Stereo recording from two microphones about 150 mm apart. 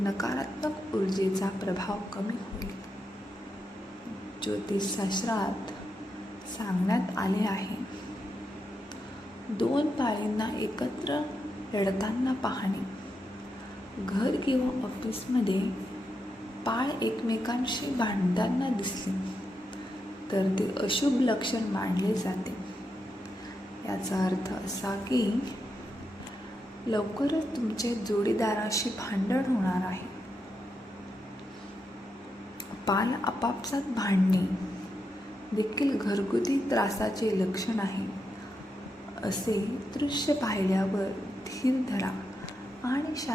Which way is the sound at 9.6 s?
30° left (ahead or behind).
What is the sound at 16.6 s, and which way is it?
A woman's voice, 30° left (ahead or behind).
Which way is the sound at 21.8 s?
25° left (ahead or behind).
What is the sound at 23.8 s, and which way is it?
A woman's voice, 25° left (ahead or behind).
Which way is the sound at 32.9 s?
25° left (ahead or behind).